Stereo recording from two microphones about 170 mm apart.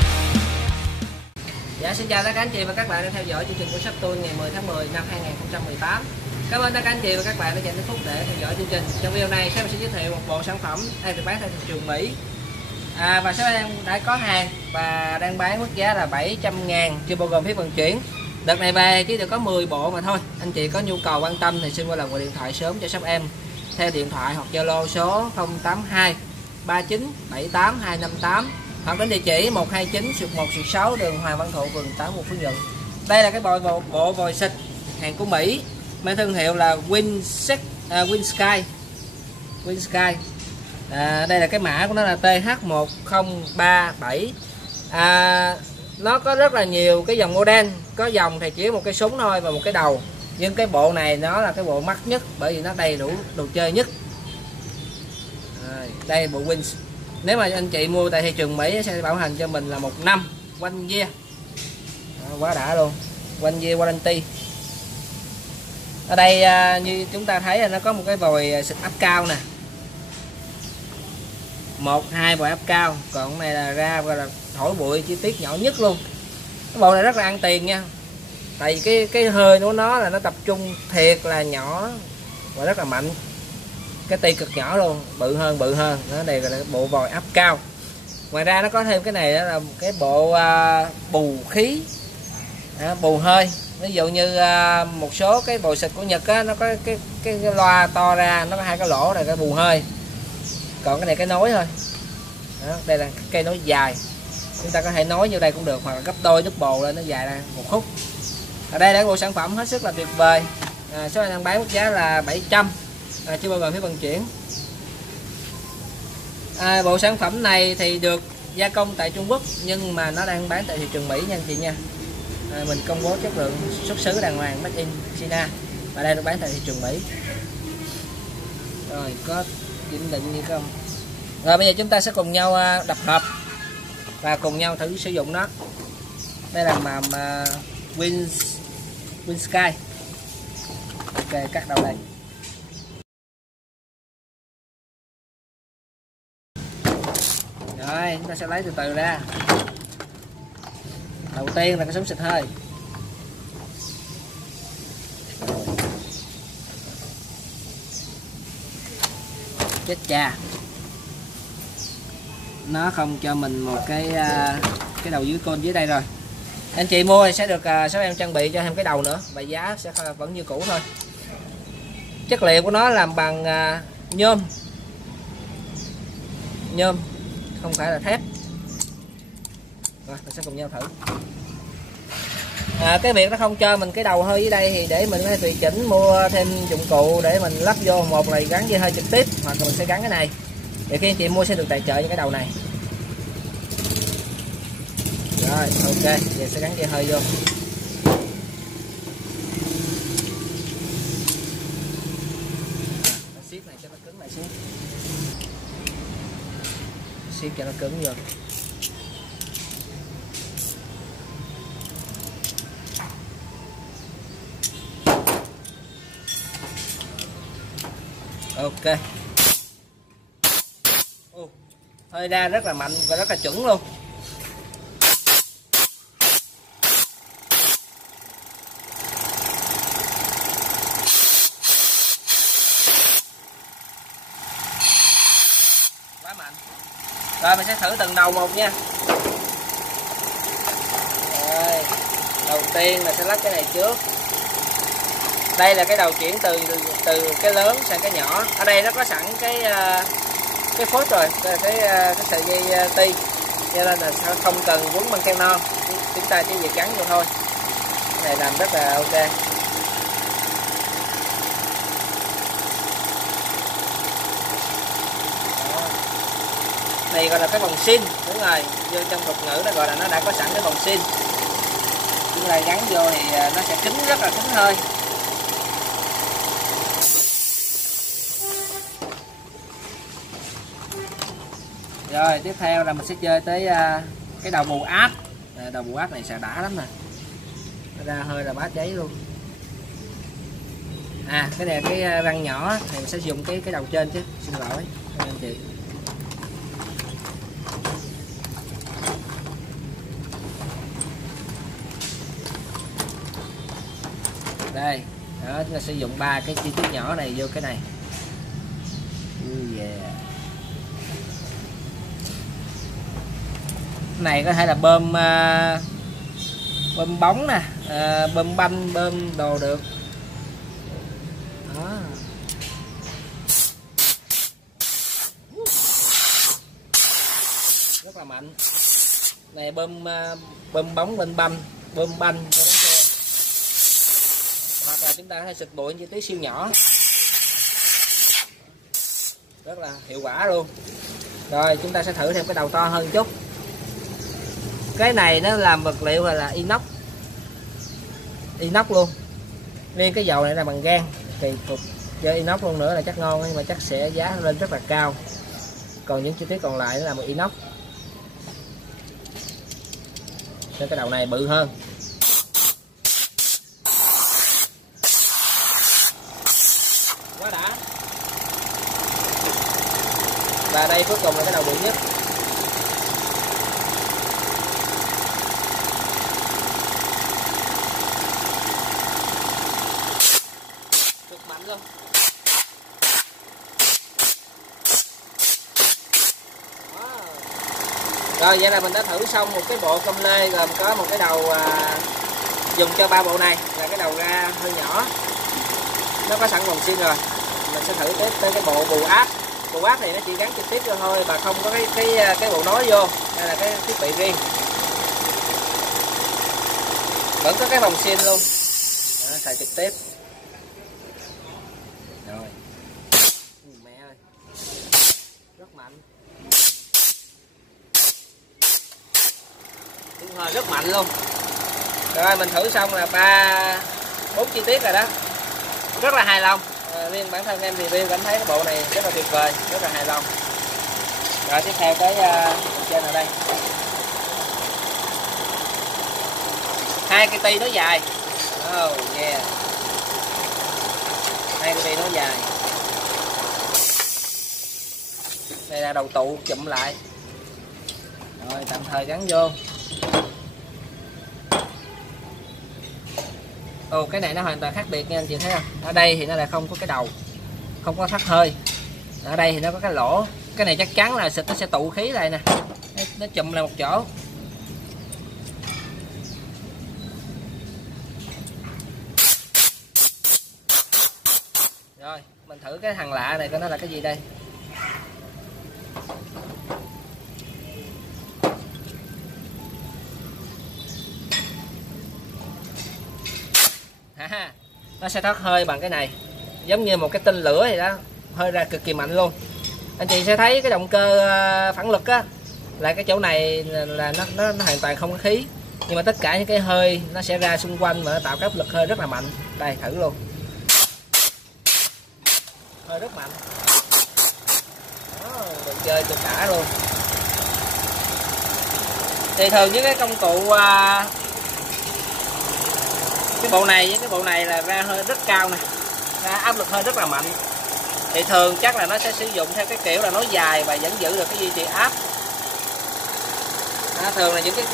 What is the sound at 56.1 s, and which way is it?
Speech, centre (ahead or behind).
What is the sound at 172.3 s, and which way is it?
Speech, centre (ahead or behind).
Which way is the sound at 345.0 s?
15° right (ahead or behind).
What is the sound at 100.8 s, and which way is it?
Speech, centre (ahead or behind).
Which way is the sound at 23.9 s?
Centre (ahead or behind).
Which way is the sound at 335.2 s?
25° right (ahead or behind).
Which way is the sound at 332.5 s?
Centre (ahead or behind).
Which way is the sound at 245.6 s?
Centre (ahead or behind).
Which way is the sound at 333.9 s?
Centre (ahead or behind).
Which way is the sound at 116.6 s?
Centre (ahead or behind).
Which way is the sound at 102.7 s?
5° left (ahead or behind).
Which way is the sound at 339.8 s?
30° right (ahead or behind).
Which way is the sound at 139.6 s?
Centre (ahead or behind).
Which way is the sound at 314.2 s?
5° right (ahead or behind).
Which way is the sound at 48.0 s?
10° right (ahead or behind).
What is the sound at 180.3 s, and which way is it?
Speech, 10° right (ahead or behind).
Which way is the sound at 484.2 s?
5° right (ahead or behind).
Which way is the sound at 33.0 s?
5° right (ahead or behind).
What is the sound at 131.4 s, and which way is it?
Speech, 20° left (ahead or behind).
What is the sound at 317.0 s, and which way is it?
Speech, 5° right (ahead or behind).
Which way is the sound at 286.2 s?
5° right (ahead or behind).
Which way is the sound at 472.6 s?
5° right (ahead or behind).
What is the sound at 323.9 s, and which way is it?
Spray, centre (ahead or behind).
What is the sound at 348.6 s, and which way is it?
Speech, 15° right (ahead or behind).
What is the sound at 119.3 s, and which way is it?
Speech, centre (ahead or behind).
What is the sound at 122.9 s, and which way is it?
Speech, 5° right (ahead or behind).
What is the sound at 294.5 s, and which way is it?
Speech, 20° right (ahead or behind).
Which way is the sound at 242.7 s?
Centre (ahead or behind).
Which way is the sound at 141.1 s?
10° right (ahead or behind).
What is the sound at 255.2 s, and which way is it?
Speech, 15° right (ahead or behind).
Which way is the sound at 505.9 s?
5° right (ahead or behind).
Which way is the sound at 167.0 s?
Centre (ahead or behind).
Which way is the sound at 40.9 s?
Centre (ahead or behind).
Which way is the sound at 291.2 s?
5° right (ahead or behind).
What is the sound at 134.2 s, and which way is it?
Speech, 5° left (ahead or behind).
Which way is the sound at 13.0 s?
5° right (ahead or behind).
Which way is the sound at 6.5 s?
5° right (ahead or behind).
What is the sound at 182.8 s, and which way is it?
Speech, 15° right (ahead or behind).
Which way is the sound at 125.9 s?
Centre (ahead or behind).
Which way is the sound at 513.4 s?
Centre (ahead or behind).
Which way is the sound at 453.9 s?
Centre (ahead or behind).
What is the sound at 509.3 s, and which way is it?
Speech, 5° right (ahead or behind).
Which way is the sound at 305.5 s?
5° right (ahead or behind).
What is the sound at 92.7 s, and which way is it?
Speech, 5° right (ahead or behind).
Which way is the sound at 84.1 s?
10° right (ahead or behind).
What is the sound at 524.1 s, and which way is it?
Speech, 5° right (ahead or behind).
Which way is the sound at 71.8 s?
Centre (ahead or behind).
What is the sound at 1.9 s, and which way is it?
Speech, 5° right (ahead or behind).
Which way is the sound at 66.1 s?
Centre (ahead or behind).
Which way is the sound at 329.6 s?
35° right (ahead or behind).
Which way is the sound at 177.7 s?
Centre (ahead or behind).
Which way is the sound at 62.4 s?
Centre (ahead or behind).